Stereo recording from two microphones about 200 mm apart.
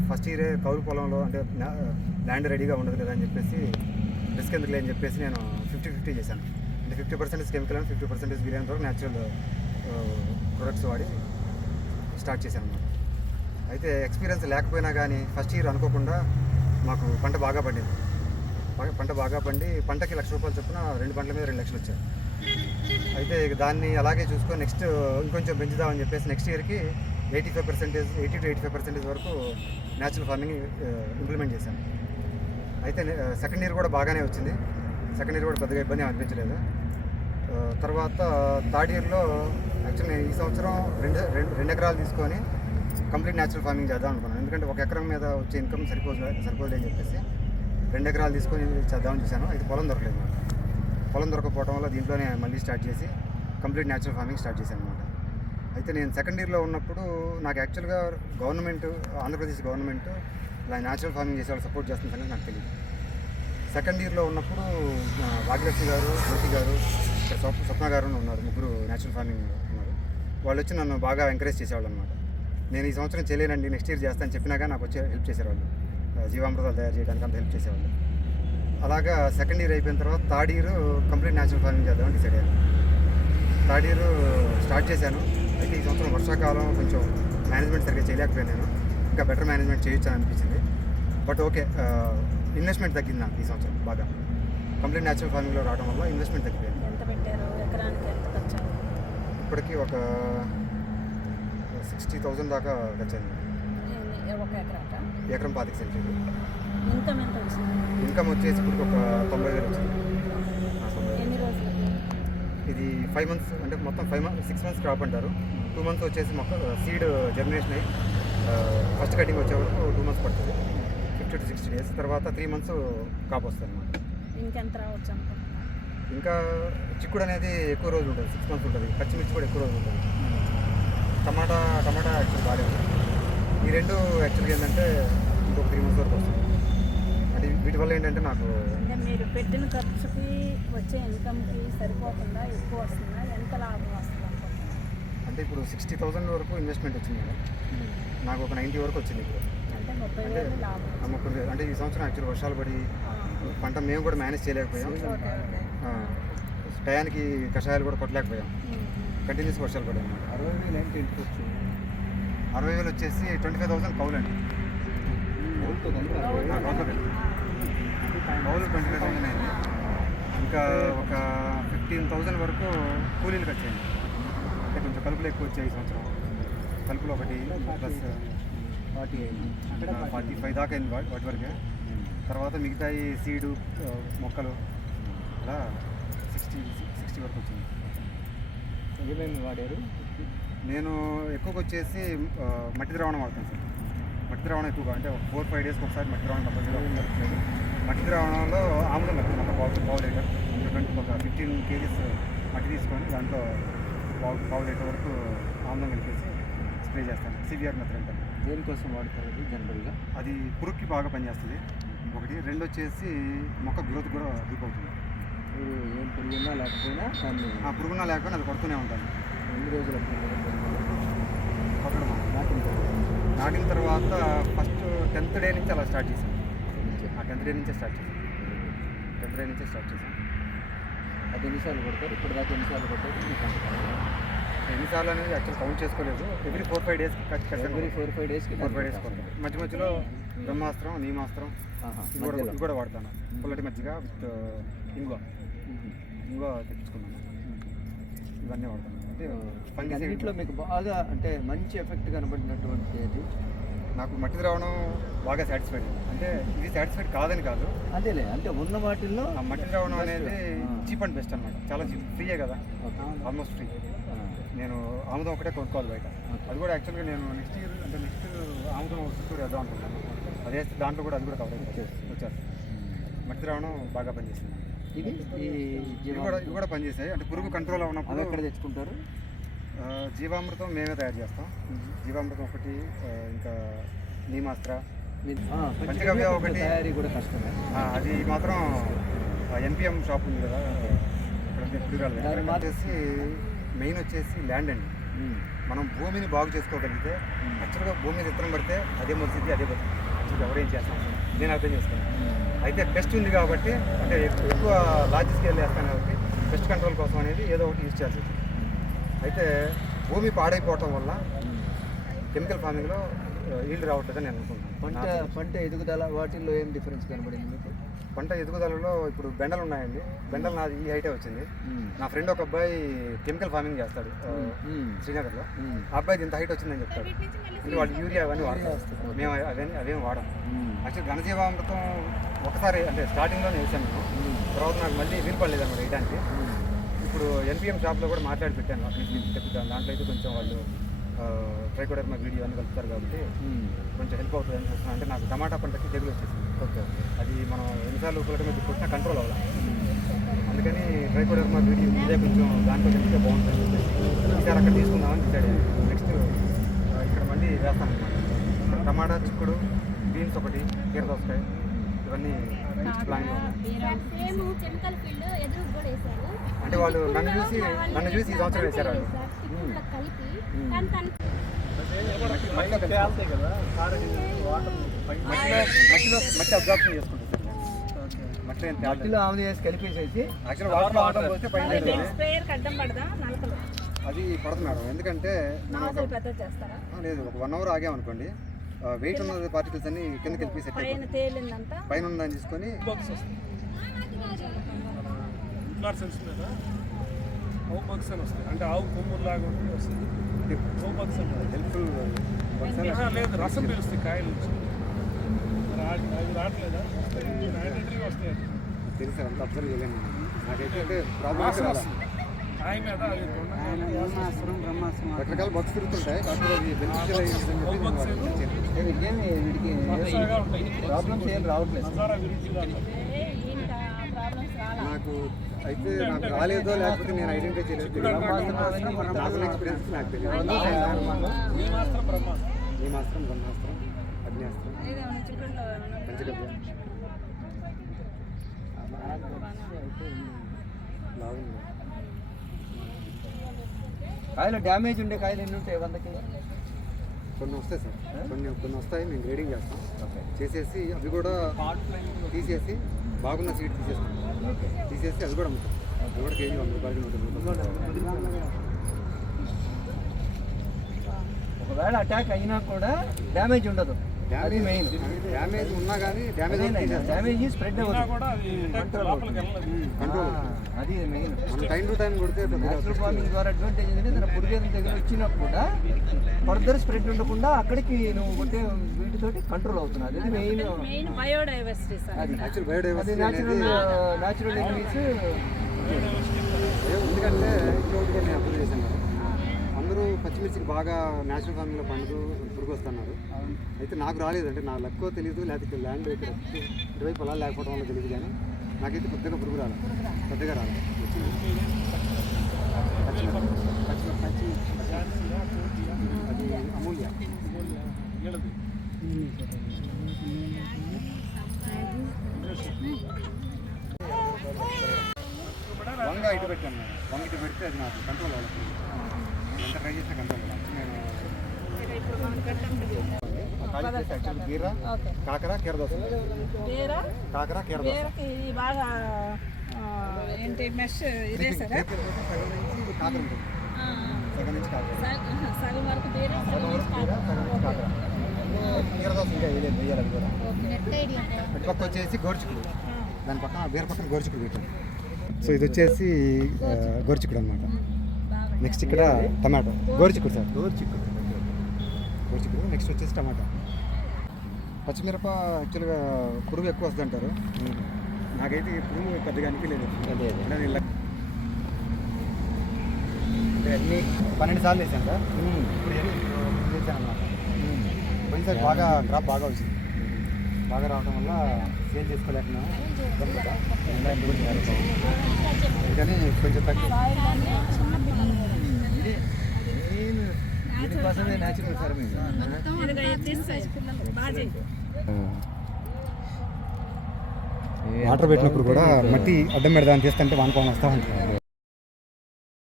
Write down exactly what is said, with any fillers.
First ఇయరే కౌలు పొలంలో అంటే ల్యాండ్ రెడీగా ఉండదు కదా అని చెప్పేసి రిస్క్ ఎందుకు లేని చెప్పేసి నేను ఫిఫ్టీ ఫిఫ్టీ చేశాను. అంటే fifty percentage chemical and fifty percentage biryani వరకు న్యాచురల్ ప్రొడక్ట్స్ వాడి స్టార్ట్ చేశాను అన్నమాట. అయితే ఎక్స్పీరియన్స్ లేకపోయినా కానీ ఫస్ట్ ఇయర్ అనుకోకుండా మాకు పంట బాగా పండింది. పంట బాగా పండి పంటకి లక్ష రూపాయలు చొప్పున రెండు పంటల మీద రెండు లక్షలు వచ్చాయి. అయితే దాన్ని అలాగే చూసుకొని నెక్స్ట్ ఇంకొంచెం పెంచుదామని చెప్పేసి నెక్స్ట్ ఇయర్కి eighty five percentage eighty to eighty five percentage వరకు న్యాచురల్ ఫార్మింగ్ ఇంప్లిమెంట్ చేశాను. అయితే సెకండ్ ఇయర్ కూడా బాగానే వచ్చింది. సెకండ్ ఇయర్ కూడా పెద్దగా ఇబ్బంది అనిపించలేదు. తర్వాత థర్డ్ ఇయర్లో యాక్చువల్లీ ఈ సంవత్సరం రెండు రెండు రెండు ఎకరాలు తీసుకొని కంప్లీట్ న్యాచురల్ ఫార్మింగ్ చేద్దాం అనుకున్నాను. ఎందుకంటే ఒక ఎకరం మీద వచ్చే ఇన్కమ్ సరిపోదు సరిపోదు అని చెప్పేసి రెండు ఎకరాలు తీసుకొని చేద్దామని చూశాను. అయితే పొలం దొరకలేదు అనమాట. పొలం దొరకపోవడం వల్ల దీంట్లోనే మళ్ళీ స్టార్ట్ చేసి కంప్లీట్ న్యాచురల్ ఫార్మింగ్ స్టార్ట్ చేశాను అనమాట. అయితే నేను సెకండ్ ఇయర్లో ఉన్నప్పుడు నాకు యాక్చువల్గా గవర్నమెంట్ ఆంధ్రప్రదేశ్ గవర్నమెంట్ ఇలా న్యాచురల్ ఫార్మింగ్ చేసే వాళ్ళు సపోర్ట్ చేస్తున్న సంగతి నాకు తెలియదు. సెకండ్ ఇయర్లో ఉన్నప్పుడు భాగ్యలక్ష్మి గారు, జ్యోతి గారు, స్వప్న గారు ఉన్నారు, ముగ్గురు న్యాచురల్ ఫార్మింగ్ ఉన్నారు. వాళ్ళు వచ్చి నన్ను బాగా ఎంకరేజ్ చేసేవాళ్ళు అనమాట. నేను ఈ సంవత్సరం చేయలేనండి, నెక్స్ట్ ఇయర్ చేస్తాను చెప్పినా కానీ నాకు వచ్చి హెల్ప్ చేసేవాళ్ళు, జీవామృతాలు తయారు చేయడానికి అంత హెల్ప్ చేసేవాళ్ళు. అలాగా సెకండ్ ఇయర్ అయిపోయిన తర్వాత third year complete natural farming చేద్దామని డిసైడ్ అయ్యాను. థర్డ్ ఇయర్ స్టార్ట్ చేశాను. అయితే ఈ సంవత్సరం వర్షాకాలం కొంచెం మేనేజ్మెంట్ సరిగ్గా చేయలేకపోయాను. నేను ఇంకా బెటర్ మేనేజ్మెంట్ చేయొచ్చు అని అనిపించింది. బట్ ఓకే, ఇన్వెస్ట్మెంట్ తగ్గింది నాకు ఈ సంవత్సరం బాగా. కంప్లీట్ న్యాచురల్ ఫార్మింగ్లో రావడం వల్ల ఇన్వెస్ట్మెంట్ తగ్గిపోయింది. ఇప్పటికీ ఒక సిక్స్టీ థౌసండ్ దాకా ఖర్చయింది. ఎకరం పాతిక సెంట్లు. ఇన్కమ్ వచ్చేసి ఇప్పుడు ఒక తొంభై వేలు వచ్చింది. ఇది ఫైవ్ మంత్స్ అంటే మొత్తం five months six months crop అంటారు. టూ మంత్స్ వచ్చేసి మొక్క సీడ్ జర్మినేషన్ అయ్యి ఫస్ట్ కటింగ్ వచ్చే వరకు టూ మంత్స్ పడుతుంది, ఫిఫ్టీ టు సిక్స్టీ డేస్. తర్వాత త్రీ మంత్స్ కాపు వస్తుంది అన్నమాట. ఇంకెంత రావచ్చు అనుకుంటున్నాను. ఇంకా చిక్కుడు అనేది ఎక్కువ రోజులు ఉంటుంది, సిక్స్ మంత్స్ ఉంటుంది. పచ్చిమిర్చి కూడా ఎక్కువ రోజులు ఉంటుంది. టమాటా టమాటా యాక్చువల్ బాగాలేదు. ఈ రెండు యాక్చువల్గా ఏంటంటే ఇంకొక త్రీ మంత్స్ వరకు వస్తుంది. అంటే వీటి వల్ల ఏంటంటే నాకు మీరు పెట్టిన ఖర్చుకి వచ్చే ఇన్కమ్కి సరిపోకుండా ఎక్కువ వస్తుందా, ఎంత లాభం వస్తుంది అనుకుంటున్నాను? అంటే ఇప్పుడు సిక్స్టీ థౌసండ్ వరకు ఇన్వెస్ట్మెంట్ వచ్చింది మేడం. నాకు ఒక నైంటీ వరకు వచ్చింది ఇప్పుడు. అంటే ముప్పై వేలు లాభం. ముప్పై వేలు అంటే ఈ సంవత్సరం యాక్చువల్ వర్షాలు పడి పంట మేము కూడా మేనేజ్ చేయలేకపోయాం. టయానికి కషాయాలు కూడా కొట్టలేకపోయాం. కంటిన్యూస్ వర్షాలు పడాయి అన్నమాట. అరవై వేలు ఏంటి ఇంటికి వచ్చు? అరవై వేలు వచ్చేసి ట్వంటీ ఫైవ్ థౌసండ్ కౌలండి. కౌలు ట్వంటీ ఫైవ్ థౌసండ్ అయింది. ఇంకా ఒక ఫిఫ్టీన్ థౌసండ్ వరకు కూలీలకు వచ్చాయండి. అంటే కొంచెం కలుపులు ఎక్కువ వచ్చాయి ఈ సంవత్సరం. కలుపులు ఒకటి ప్లస్ ఫార్టీ ఫార్టీ ఫైవ్ దాకా అయింది వాటి వరకే. తర్వాత మిగతా ఈ సీడు మొక్కలు అలా సిక్స్టీ సిక్స్టీ వరకు వచ్చింది. ఏమేమి వాడారు? నేను ఎక్కువగా వచ్చేసి మట్టి ద్రావణం వాడతాను సార్. మట్టి ద్రావణం ఎక్కువగా అంటే ఒక ఫోర్ ఫైవ్ డేస్కి ఒకసారి మట్టి ద్రావణం కంపల్సరీగా జరుగుతుంది. మట్టి ద్రావణంలో ఆముదం కలుపుతాను. ఒక పావు పావు లీటర్ ఎందుకంటే ఒక ఫిఫ్టీన్ కేజీస్ మట్టి తీసుకొని దాంట్లో పావు పావు లీటర్ వరకు ఆముదం కలిపేసి స్ప్రే చేస్తాను. సివిఆర్ మెథడ్ అంటారు. దేనికోసం వాడతారు అది జనరల్గా? అది పురుగుకి బాగా పనిచేస్తుంది ఒకటి. రెండు వచ్చేసి మొక్క గ్రోత్ కూడా డీప్ అవుతుంది. ఏం పురుగున్నా లేకపోయినా దాన్ని ఆ పురుగున్నా లేకపోయినా అది కొడుతూనే ఉంటాను. ఎన్ని రోజులు కొట్టడం? నాటిన తర్వాత నాటిన తర్వాత ఫస్ట్ టెన్త్ డే నుంచి అలా స్టార్ట్ చేశాను. ఆ టెన్త్ డే నుంచే స్టార్ట్ చేశాను. టెన్త్ డే నుంచే స్టార్ట్ చేశాను. అది ఎన్నిసార్లు కొడతారు? ఇప్పుడు దాకా ఎన్నిసార్లు కొట్టారు? ఎన్నిసార్లు అనేది యాక్చువల్ కౌంట్ చేసుకోలేదు. ఎవ్రీ ఫోర్ ఫైవ్ డేస్కి ఎవ్రీ ఫోర్ ఫైవ్ డేస్కి ఫోర్ ఫైవ్ డేస్ కొడతాను. మధ్య మధ్యలో బ్రహ్మాస్త్రం, నీమాస్త్రం కూడా ఇది కూడా వాడతాను. పుల్లటి మజ్జిగ విత్ ఇంగువ ఇంగువ తెప్పించుకున్నాను. ఇవన్నీ వాడతాను. అంటే అన్నింటిలో మీకు బాగా అంటే మంచి ఎఫెక్ట్ కనబడినటువంటి అది నాకు మట్టి ద్రావణం బాగా సాటిస్ఫైడ్. అంటే ఇది సాటిస్ఫైడ్ కాదని కాదు, అంతేలే. అంటే ఉన్న వాటిల్లో మట్టి ద్రావణం అనేది చీప్ అండ్ బెస్ట్ అనమాట. చాలా చీప్, ఫ్రీయే కదా, ఆల్మోస్ట్ ఫ్రీ. నేను ఆముదం ఒకటే కొనుక్కోవాలి బయట. అది కూడా యాక్చువల్గా నేను నెక్స్ట్ ఇయర్ అంటే నెక్స్ట్ ఆముదం చుట్టూరు వేద్దాం అనుకుంటాను. అదే దాంట్లో కూడా అది కూడా కవర్ వచ్చేసి వచ్చేసి మట్టి ద్రావణం బాగా పనిచేసింది. ఇది ఇవి కూడా ఇవి కూడా పనిచేసాయి. అంటే పురుగు కంట్రోల్ ఉన్నప్పుడు ఎక్కడ తెచ్చుకుంటారు? జీవామృతం మేమే తయారు చేస్తాం. జీవామృతం ఒకటి, ఇంకా నీమాస్త్ర, పంచగవ్య ఒకటి తయారీ కూడా కష్టమే. అది మాత్రం ఎన్పిఎం షాప్ ఉంది కదా ఇక్కడ వచ్చేసి మెయిన్ వచ్చేసి ల్యాండ్ అండి. మనం భూమిని బాగు చేసుకోగలిగితే యాక్చువల్గా భూమి మీద విత్తనం పడితే అదే మొలిసిద్ది, అదే బతుకుతుంది. యాక్చువల్గా ఎవరేం చేస్తాం నేను అర్థం చేస్తాను. అయితే పెస్ట్ ఉంది కాబట్టి అంటే ఎక్కువ లార్జ్ స్కేల్ వేస్తాను కాబట్టి పెస్ట్ కంట్రోల్ కోసం అనేది ఏదో ఒకటి యూజ్ చేయాల్సి వచ్చింది. అయితే భూమి పాడైపోవటం వల్ల కెమికల్ ఫార్మింగ్లో ఈల్డ్ రావట్లేదని నేను అనుకుంటున్నాను. పంట పంట ఎదుగుదల వాటిల్లో ఏం డిఫరెన్స్ కనబడింది మీకు? పంట ఎదుగుదలలో ఇప్పుడు బెండలు ఉన్నాయండి. బెండలు నాది ఈ హైటే వచ్చింది. నా ఫ్రెండ్ ఒక అబ్బాయి కెమికల్ ఫార్మింగ్ చేస్తాడు శ్రీనగర్లో. ఆ అబ్బాయి ఇంత హైట్ వచ్చిందని చెప్తాడు. అంటే వాళ్ళు యూరియా అవన్నీ వాడతారు, మేము అవన్నీ అవేం వాడాం. యాక్చువల్ ఘనజీవామృతం ఒకసారి అంటే స్టార్టింగ్లోనే వేసాను నేను. తర్వాత నాకు మళ్ళీ వీలు పడలేదు అనమాట వేయడానికి. ఇప్పుడు ఎన్పిఎం షాప్లో కూడా మాట్లాడి పెట్టాను, అక్కడి నుంచి తెప్పుతాను. దాంట్లో అయితే కొంచెం వాళ్ళు ట్రైకోడర్మా వీడియో అన్ని కలుపుతారు కాబట్టి కొంచెం హెల్ప్ అవుతుంది అని చూస్తున్నాను. అంటే నాకు టమాటా పంటకి తెగులు వచ్చేసింది. ఓకే ఓకే అది మనం ఎన్నిసార్లు కులక మీద కొట్టినా కంట్రోల్ అవ్వాలి. అందుకని ట్రైకోడర్మా వీడియో ఇదే కొంచెం దాంట్లో చెప్తే బాగుంటుంది చెప్పేసి ఈసారి అక్కడ తీసుకుందామని డిసైడ్ అయ్యాను. నెక్స్ట్ ఇక్కడ మళ్ళీ వేస్తాను అనమాట. టమాటా, చిక్కుడు, బీన్స్ ఒకటి, కీరదోసకాయ ఇవన్నీ ప్లాన్లో ఉన్నాయి. అంటే వాళ్ళు నన్ను చూసి నన్ను చూసి ఈ సంవత్సరం వేశారు వాళ్ళు. మట్టిలో మట్టి అబ్జార్ప్షన్ చేసుకుంటారు సార్. మట్టి మట్టిలో ఆమె వేసి కలిపేసేసి వాటర్ పోస్తే పైన అది పడదు మేడం. ఎందుకంటే లేదు ఒక వన్ అవర్ ఆగామనుకోండి, వెయిట్ ఉన్న పార్టికల్స్ అన్ని కింద కలిపి సెట్ అయిపోయి పైన ఉందని తీసుకొని ఆవు బగ్స్ అని వస్తాయి. అంటే ఆవు కొమ్ములాగా వస్తుంది. ఆవు బగ్స్ అంటే హెల్ప్ఫుల్ లేదు, రసం పీలుస్తాయి కాయల నుంచి. అవి రావట్లేదా? నైట్రేటరీగా వస్తాయి. తెలుసు సార్, అంత అబ్జర్వ్ చేయలేము. నాకైతే ప్రాబ్లం వస్తుంది కాయ మీద. అది రకరకాల బగ్స్ తిరుగుతుంటాయి. కాకపోతే అవి వీడికి ప్రాబ్లమ్స్ ఏం రావట్లేదు నాకు. అయితే నాకు రాలేదో లేకపోతే నేను ఐడెంటిఫై చేయలేదు. ఎక్స్పీరియన్స్ నాకు తెలియదు. భీమాస్త్రం, బ్రహ్మాస్త్రం, అగ్నియాస్త్రం, పంచగవ్య బాగుంది. కాయలు డ్యామేజ్ ఉండే కాయలు ఎన్ని ఉంటాయి? వందకి కొన్ని వస్తాయి సార్. కొన్ని కొన్ని వస్తాయి, మేము గ్రేడింగ్ చేస్తాం. చేసేసి అవి కూడా తీసేసి బాగున్న సీడ్ తీసేస్తాం. తీసేసి అవి కూడా అమ్ముతాం. అవి కూడా కేజీ వంద రూపాయలకి ఉంటుంది. ఒకవేళ అటాక్ అయినా కూడా డ్యామేజ్ ఉండదు. డ్యామేజ్ మెయిన్ డ్యామేజ్ ఉన్నా కానీ డ్యామేజ్ డ్యామేజ్ స్ప్రెడ్ అవ్వదు. అది మెయిన్. మనం టైం టు టైం కొడితే న్యాచురల్ ఫార్మింగ్ ద్వారా అడ్వాంటేజ్ ఏంటంటే తన పురుగేరు దగ్గర వచ్చినా కూడా ఫర్దర్ స్ప్రెడ్ ఉండకుండా అక్కడికి నువ్వు కొట్టే వీటితోటి కంట్రోల్ అవుతుంది. అది మెయిన్ బయోడైవర్సిటీ. అది natural biodiversity, natural natural enemies. ఎందుకంటే ఇంకోటి కూడా నేను అబ్జర్వ్ చేశాను, అందరూ పచ్చిమిర్చికి బాగా న్యాచురల్ ఫార్మింగ్లో పండుగ పురుగు వస్తున్నారు. అయితే నాకు రాలేదు. అంటే నా లక్కో తెలియదు, లేకపోతే ల్యాండ్ ఇటువైపు పొలాలు లేకపోవడం వల్ల తెలియదు. కానీ నాకైతే పెద్దగా పురుగు రాలేదు, పెద్దగా రాలేదు. అది అమూల్య. వంగ ఇటు పెట్టాను నేను. వంగ ఇటు పెడితే అది నాకు కంట్రోల్ అవ్వాలి. ఎంత ట్రై చేస్తే కంట్రోల్ అవ్వాలి. నేను కీర, కాకర, కీరదోస, కాకర, కీరదోస బాగా ఏంటి మెష్ ఇదే సార్. కాకర ఉంటుంది, సగం నుంచి కాకర, సగం వరకు సగం వరకు కాకర. కీరదోస ఇంకా వేయలేదు, వేయాలి. అది కూడా అటు పక్క వచ్చేసి గోరుచిక్కుడు, దాని పక్కన వేరే పక్కన గోరుచిక్కుడు పెట్టాను. సో ఇది వచ్చేసి గోరుచిక్కుడు అనమాట. నెక్స్ట్ ఇక్కడ టమాటో, గోరుచిక్కుడు సార్, గోరుచిక్కుడు గోరుచిక్కుడు. నెక్స్ట్ వచ్చేసి టమాటా. పచ్చిమిరప యాక్చువల్గా పురుగు ఎక్కువ వస్తుంది అంటారు. నాకైతే పురుగు పెద్దగా అనిపించలేదు. అంటే అన్ని పన్నెండు సార్లు వేసాను సార్. ఇప్పుడు వేసాను అన్నమాట. పోయినసారి బాగా క్రాప్ బాగా వచ్చింది. బాగా రావడం వల్ల సేల్ చేసుకోలేకున్నా. కానీ కొంచెం తక్కువ. దీనికోసమే న్యాచురల్ ఫార్మింగ్. వాటర్ పెట్టినప్పుడు కూడా మట్టి అడ్డం పెడదామని తీస్తుంటే వానపాము వస్తూ ఉంటుంది.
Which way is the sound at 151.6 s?
Centre (ahead or behind).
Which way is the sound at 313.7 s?
10° right (ahead or behind).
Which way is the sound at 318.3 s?
10° right (ahead or behind).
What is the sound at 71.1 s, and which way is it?
Speech, centre (ahead or behind).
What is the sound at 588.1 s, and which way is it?
Speech, 30° right (ahead or behind).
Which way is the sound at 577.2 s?
25° left (ahead or behind).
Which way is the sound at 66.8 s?
35° right (ahead or behind).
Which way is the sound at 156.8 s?
Centre (ahead or behind).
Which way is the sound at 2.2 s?
Centre (ahead or behind).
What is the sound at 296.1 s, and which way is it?
Speech, 10° right (ahead or behind).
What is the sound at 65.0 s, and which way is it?
Speech, 35° left (ahead or behind).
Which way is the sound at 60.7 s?
Centre (ahead or behind).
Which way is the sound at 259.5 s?
10° right (ahead or behind).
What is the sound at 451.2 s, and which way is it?
Speech, centre (ahead or behind).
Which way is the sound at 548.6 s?
40° left (ahead or behind).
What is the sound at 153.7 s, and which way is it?
Speech, centre (ahead or behind).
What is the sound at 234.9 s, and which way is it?
Speech, 10° right (ahead or behind).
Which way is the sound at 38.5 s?
5° right (ahead or behind).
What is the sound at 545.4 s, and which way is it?
Speech, 50° left (ahead or behind).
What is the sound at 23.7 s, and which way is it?
Speech, centre (ahead or behind).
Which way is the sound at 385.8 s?
15° right (ahead or behind).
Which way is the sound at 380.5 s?
5° right (ahead or behind).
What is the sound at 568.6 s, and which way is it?
Speech, 15° left (ahead or behind).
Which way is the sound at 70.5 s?
Centre (ahead or behind).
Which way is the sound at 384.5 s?
5° right (ahead or behind).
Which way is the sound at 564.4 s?
15° left (ahead or behind).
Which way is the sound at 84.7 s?
Centre (ahead or behind).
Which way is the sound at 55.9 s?
Centre (ahead or behind).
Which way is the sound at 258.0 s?
20° left (ahead or behind).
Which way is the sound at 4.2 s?
45° right (ahead or behind).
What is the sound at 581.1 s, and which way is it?
Speech, 55° left (ahead or behind).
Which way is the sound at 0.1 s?
Centre (ahead or behind).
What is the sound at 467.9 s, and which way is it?
Speech, 5° left (ahead or behind).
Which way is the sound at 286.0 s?
Centre (ahead or behind).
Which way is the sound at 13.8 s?
Centre (ahead or behind).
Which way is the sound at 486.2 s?
35° left (ahead or behind).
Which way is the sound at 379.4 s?
20° right (ahead or behind).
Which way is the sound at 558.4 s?
70° left (ahead or behind).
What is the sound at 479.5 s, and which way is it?
Speech, 10° right (ahead or behind).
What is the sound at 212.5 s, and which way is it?
Speech, centre (ahead or behind).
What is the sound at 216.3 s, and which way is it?
Speech, 45° left (ahead or behind).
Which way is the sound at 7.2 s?
Centre (ahead or behind).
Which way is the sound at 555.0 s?
35° left (ahead or behind).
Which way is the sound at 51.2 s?
5° right (ahead or behind).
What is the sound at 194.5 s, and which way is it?
Speech, centre (ahead or behind).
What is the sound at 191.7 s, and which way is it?
Speech, centre (ahead or behind).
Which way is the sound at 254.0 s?
10° right (ahead or behind).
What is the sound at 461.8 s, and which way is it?
Speech, 10° right (ahead or behind).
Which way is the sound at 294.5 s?
15° right (ahead or behind).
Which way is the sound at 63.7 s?
Centre (ahead or behind).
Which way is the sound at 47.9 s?
Centre (ahead or behind).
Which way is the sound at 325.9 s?
5° right (ahead or behind).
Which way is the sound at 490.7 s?
Centre (ahead or behind).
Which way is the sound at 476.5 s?
15° right (ahead or behind).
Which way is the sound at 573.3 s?
40° left (ahead or behind).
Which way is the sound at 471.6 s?
Centre (ahead or behind).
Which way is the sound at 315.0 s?
20° left (ahead or behind).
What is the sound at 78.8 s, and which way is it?
Speech, centre (ahead or behind).